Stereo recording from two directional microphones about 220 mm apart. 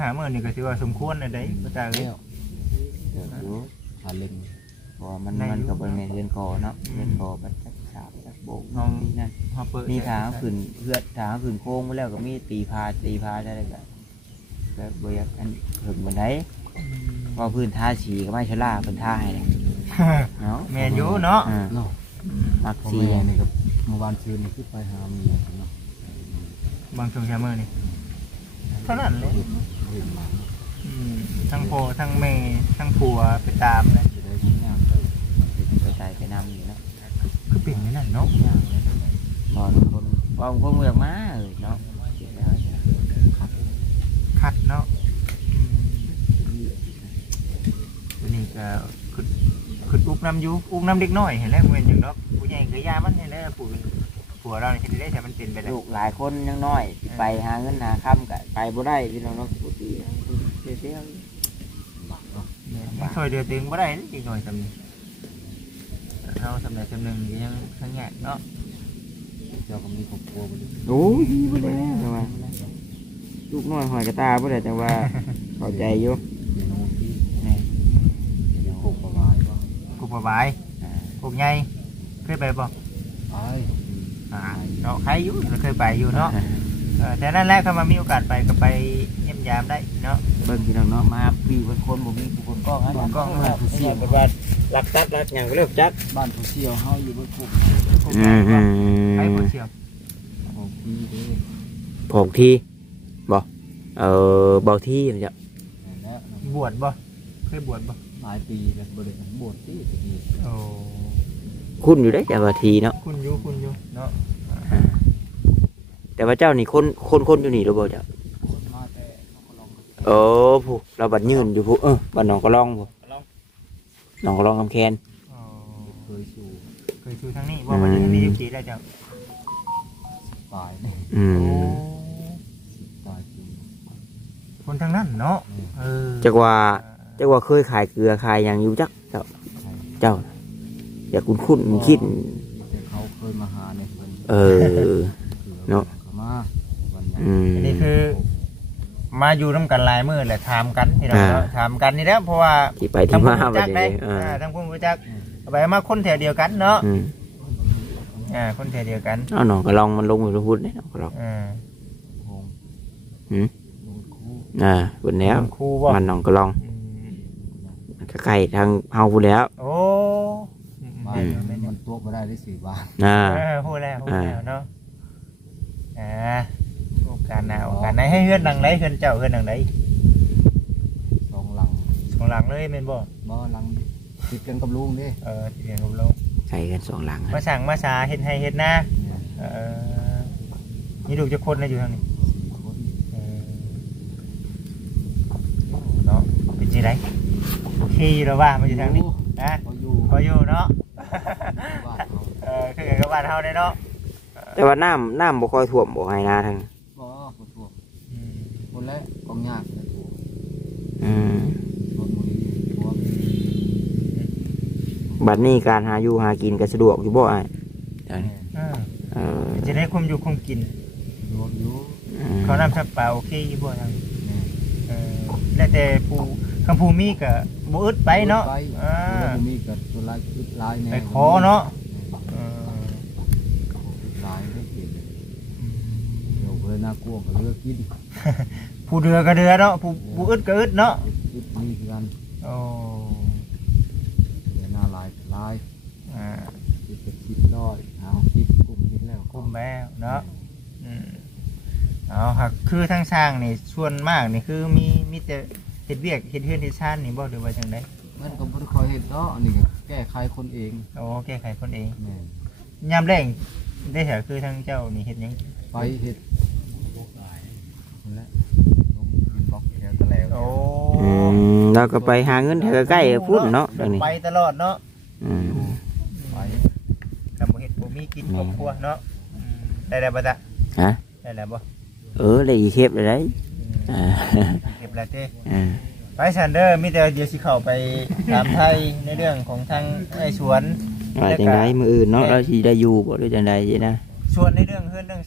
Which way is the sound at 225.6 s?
Centre (ahead or behind).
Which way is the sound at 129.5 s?
30° right (ahead or behind).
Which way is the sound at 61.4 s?
20° left (ahead or behind).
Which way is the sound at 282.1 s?
20° left (ahead or behind).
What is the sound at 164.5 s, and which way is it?
Speech, centre (ahead or behind).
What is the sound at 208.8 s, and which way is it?
Speech, 20° left (ahead or behind).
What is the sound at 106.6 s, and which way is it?
Speech, 10° right (ahead or behind).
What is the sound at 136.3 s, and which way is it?
Speech, centre (ahead or behind).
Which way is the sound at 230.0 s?
15° left (ahead or behind).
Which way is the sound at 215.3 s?
10° left (ahead or behind).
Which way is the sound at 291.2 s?
35° left (ahead or behind).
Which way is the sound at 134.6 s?
10° right (ahead or behind).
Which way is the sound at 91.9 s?
10° left (ahead or behind).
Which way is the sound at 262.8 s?
Centre (ahead or behind).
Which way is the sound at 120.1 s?
Centre (ahead or behind).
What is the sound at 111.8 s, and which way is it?
Speech, 5° right (ahead or behind).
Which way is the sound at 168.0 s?
Centre (ahead or behind).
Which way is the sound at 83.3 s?
20° left (ahead or behind).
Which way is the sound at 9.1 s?
Centre (ahead or behind).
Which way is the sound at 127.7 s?
15° left (ahead or behind).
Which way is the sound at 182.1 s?
Centre (ahead or behind).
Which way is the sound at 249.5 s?
Centre (ahead or behind).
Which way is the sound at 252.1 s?
5° right (ahead or behind).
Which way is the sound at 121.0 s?
15° left (ahead or behind).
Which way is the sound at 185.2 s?
Centre (ahead or behind).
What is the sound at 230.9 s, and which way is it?
Speech, centre (ahead or behind).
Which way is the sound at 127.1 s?
10° right (ahead or behind).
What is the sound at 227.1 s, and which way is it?
Speech, centre (ahead or behind).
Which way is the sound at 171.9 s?
15° left (ahead or behind).